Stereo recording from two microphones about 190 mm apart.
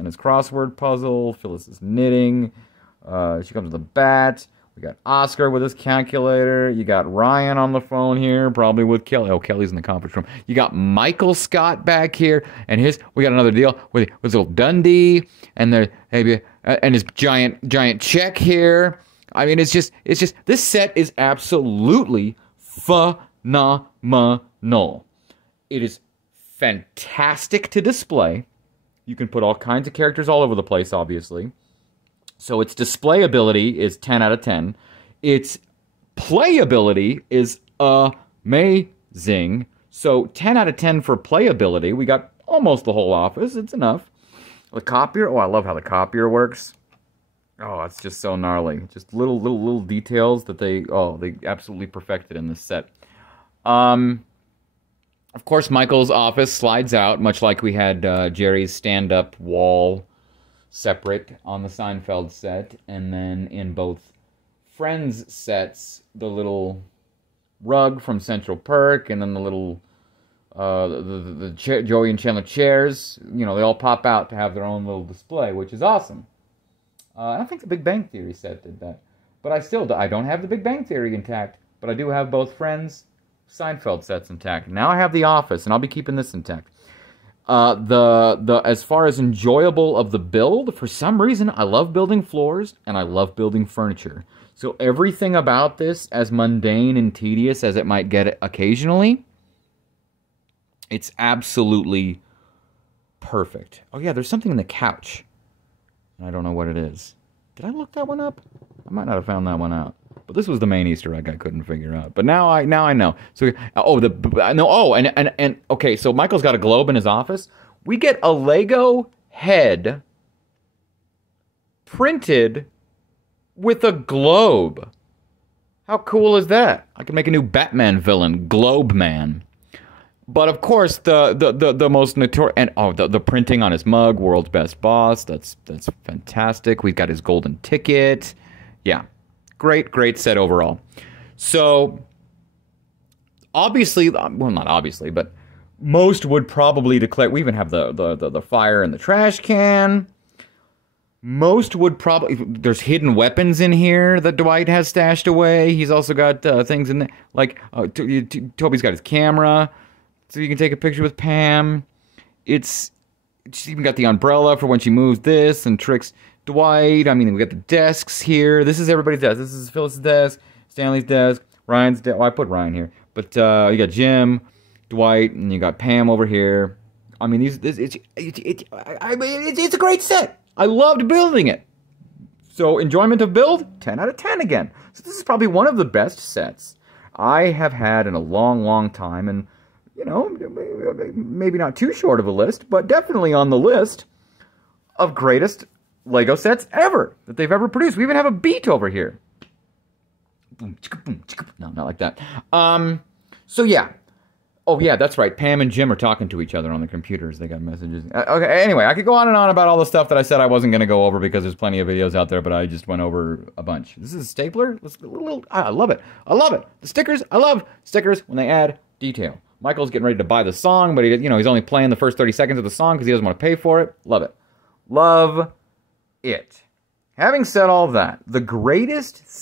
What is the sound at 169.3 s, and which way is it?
Speech, 20° left (ahead or behind).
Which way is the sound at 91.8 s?
30° right (ahead or behind).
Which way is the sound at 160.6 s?
45° right (ahead or behind).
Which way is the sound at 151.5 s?
35° right (ahead or behind).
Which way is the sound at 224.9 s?
10° right (ahead or behind).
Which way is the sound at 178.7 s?
30° right (ahead or behind).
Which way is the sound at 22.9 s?
35° right (ahead or behind).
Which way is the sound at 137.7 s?
60° right (ahead or behind).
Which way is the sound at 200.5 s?
Centre (ahead or behind).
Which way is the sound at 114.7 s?
35° right (ahead or behind).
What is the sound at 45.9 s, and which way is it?
Speech, 10° right (ahead or behind).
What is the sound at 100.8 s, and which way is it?
Speech, 40° right (ahead or behind).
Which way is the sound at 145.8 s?
30° left (ahead or behind).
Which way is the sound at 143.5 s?
45° right (ahead or behind).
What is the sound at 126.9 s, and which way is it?
Speech, 30° right (ahead or behind).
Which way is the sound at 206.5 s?
40° right (ahead or behind).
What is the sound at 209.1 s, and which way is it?
Speech, 25° left (ahead or behind).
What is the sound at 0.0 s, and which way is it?
Speech, 35° left (ahead or behind).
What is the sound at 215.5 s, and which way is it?
Speech, 25° right (ahead or behind).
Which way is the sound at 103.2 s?
35° right (ahead or behind).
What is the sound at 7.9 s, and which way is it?
Speech, 25° right (ahead or behind).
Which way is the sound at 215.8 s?
45° right (ahead or behind).